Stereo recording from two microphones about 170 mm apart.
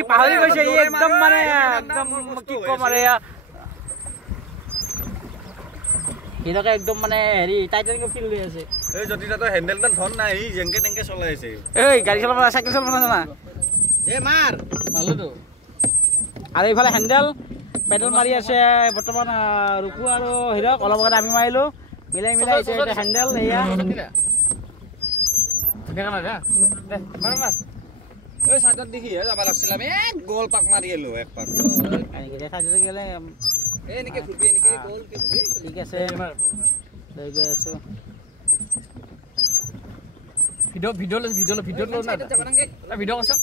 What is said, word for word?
পাহৰি গৈছে ই একদম মানে একদম কি কম আৰু হিৰকে একদম মানে হেৰি টাইটানিক ফিল লৈ আছে এই যদি তাতো হ্যান্ডেলডাল ধন নাই ই জেংকে টেংকে চলাই আছে এই গাড়ী চলাব সাইকেল চলাব না এ মাৰ ভালো তো আৰু ইফালে হ্যান্ডেল পেডেল মাৰি আছে বৰ্তমান ৰুকু আৰু হিৰক অলপ আগতে আমি মাৰিলো মিলাই মিলাই এটা হ্যান্ডেল এয়া দেখা না দে মাৰ মাৰ ওই সাইডত দেখি যাবা লাগছিল আমি এক গোল পাক মাৰি গেলো এক পাক এনেকে সাইডত গেলে এ এনেকে ঘুরবি এনেকে গোল কে ঘুরবি ঠিক আছে লৈ গৈ আছো ভিডিও ভিডিও ভিডিও ভিডিও লো না ভিডিও আছে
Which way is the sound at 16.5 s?
25° left (ahead or behind).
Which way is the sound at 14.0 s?
70° right (ahead or behind).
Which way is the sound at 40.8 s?
15° left (ahead or behind).